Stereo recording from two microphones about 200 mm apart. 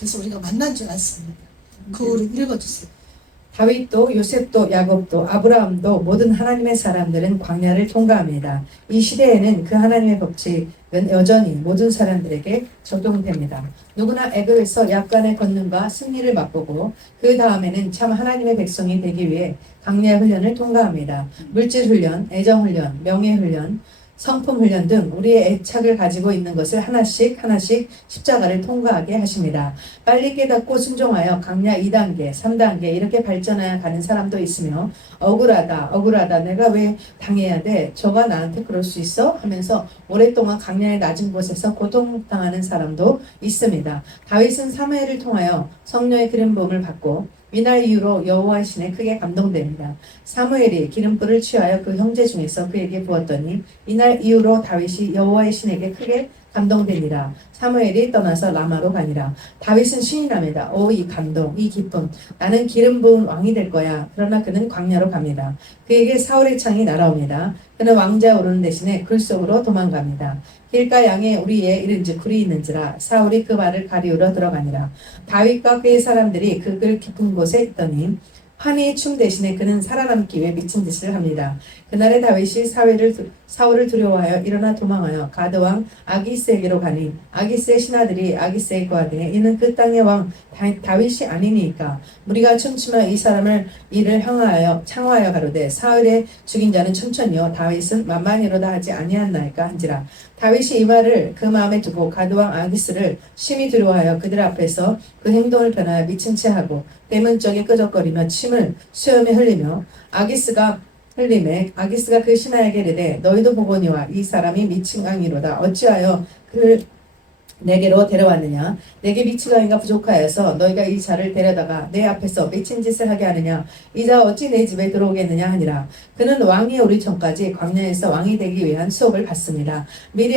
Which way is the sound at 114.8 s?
50° right (ahead or behind).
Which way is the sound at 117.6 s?
50° right (ahead or behind).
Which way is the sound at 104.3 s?
50° right (ahead or behind).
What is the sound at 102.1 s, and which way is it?
A woman's voice, 50° right (ahead or behind).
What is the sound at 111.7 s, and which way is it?
A woman's voice, 50° right (ahead or behind).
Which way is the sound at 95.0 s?
50° right (ahead or behind).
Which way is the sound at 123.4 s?
50° right (ahead or behind).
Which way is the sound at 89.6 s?
45° right (ahead or behind).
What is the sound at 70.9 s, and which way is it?
Speech, 50° right (ahead or behind).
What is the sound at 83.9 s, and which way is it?
Speech, 50° right (ahead or behind).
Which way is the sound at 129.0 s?
50° right (ahead or behind).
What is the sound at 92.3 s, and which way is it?
A woman's voice, 50° right (ahead or behind).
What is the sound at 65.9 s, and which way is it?
Speech, 45° right (ahead or behind).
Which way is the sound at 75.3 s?
50° right (ahead or behind).